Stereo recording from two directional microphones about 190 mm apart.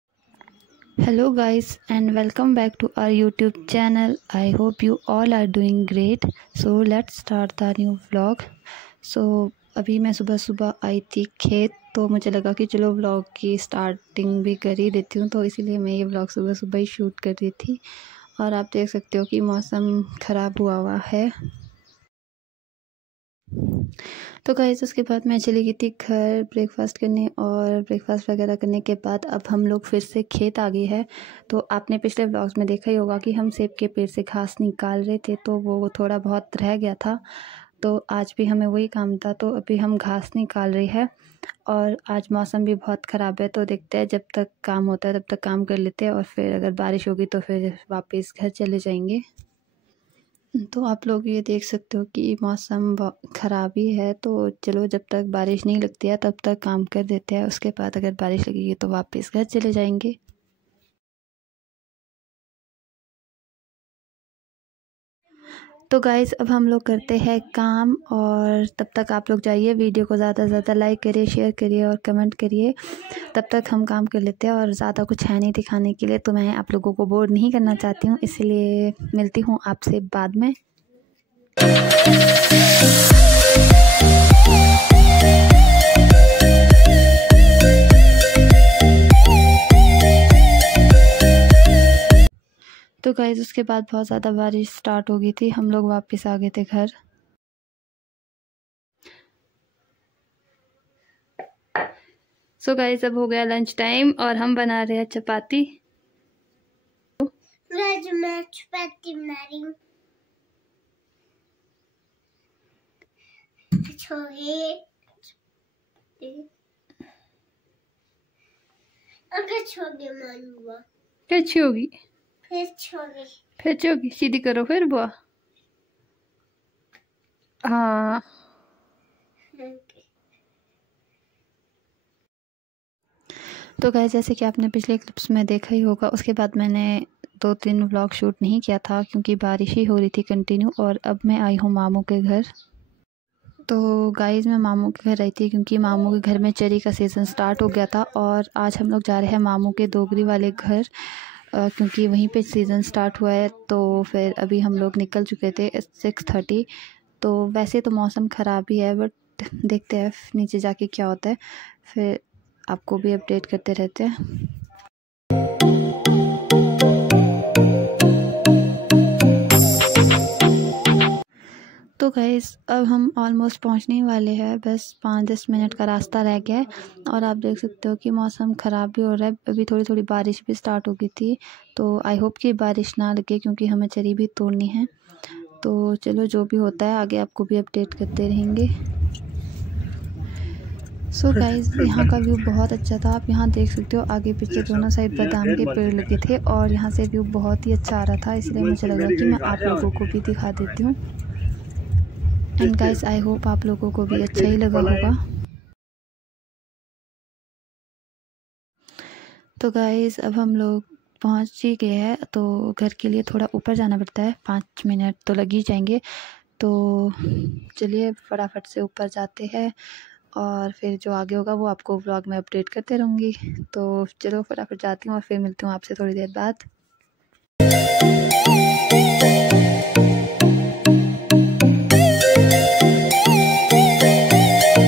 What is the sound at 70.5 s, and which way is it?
Speech, 45° right (ahead or behind).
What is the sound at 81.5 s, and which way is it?
Music, centre (ahead or behind).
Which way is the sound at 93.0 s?
45° right (ahead or behind).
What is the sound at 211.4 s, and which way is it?
Speech, 40° right (ahead or behind).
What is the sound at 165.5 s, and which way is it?
Music, centre (ahead or behind).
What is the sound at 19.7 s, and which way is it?
Speech, 30° right (ahead or behind).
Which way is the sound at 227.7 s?
Centre (ahead or behind).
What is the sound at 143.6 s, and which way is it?
Speech, 45° right (ahead or behind).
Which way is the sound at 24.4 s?
40° right (ahead or behind).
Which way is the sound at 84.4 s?
Centre (ahead or behind).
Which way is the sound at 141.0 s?
50° right (ahead or behind).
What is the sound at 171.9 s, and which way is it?
Speech, 45° right (ahead or behind).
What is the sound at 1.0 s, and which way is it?
Speech, 45° right (ahead or behind).